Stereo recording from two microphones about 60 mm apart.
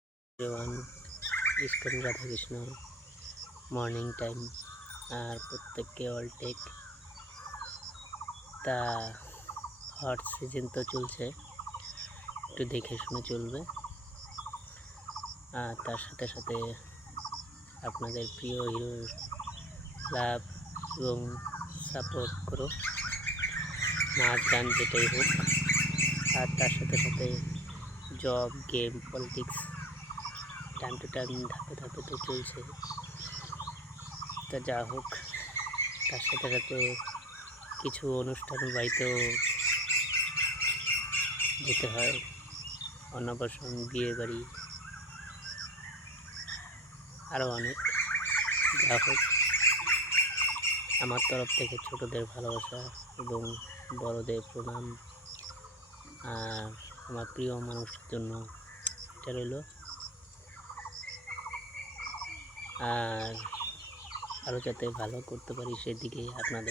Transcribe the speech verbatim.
ISKCON Radhakrishna morning time আর প্রত্যেককে all take. তা hot season তো চলছে, একটু দেখে শুনে চলবে। আর তার সাথে সাথে আপনাদের প্রিয় হিরো লাভ এবং সাপোর্ট করো, নাচ গান যেটাই হোক। আর তার সাথে সাথে job, game, politics time to time ধাপে ধাপে তো চলছে। তা যা হোক, তার সাথে সাথে কিছু অনুষ্ঠান বাড়িতেও যেতে হয়, অন্নপ্রাশন, বিয়ে বাড়ি, আরও অনেক। যা হোক, আমার তরফ থেকে ছোটদের ভালোবাসা এবং বড়দের প্রণাম। আর আমার প্রিয় মানুষের জন্য এটা রইল। আর আরও যাতে ভালো করতে পারি সেদিকে আপনাদের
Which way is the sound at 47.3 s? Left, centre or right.
Centre.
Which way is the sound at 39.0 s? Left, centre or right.
Left.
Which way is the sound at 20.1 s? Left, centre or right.
Centre.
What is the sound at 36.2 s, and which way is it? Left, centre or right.
Speech, left.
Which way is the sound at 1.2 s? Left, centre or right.
Left.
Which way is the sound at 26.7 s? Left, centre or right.
Left.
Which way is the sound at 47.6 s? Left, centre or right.
Left.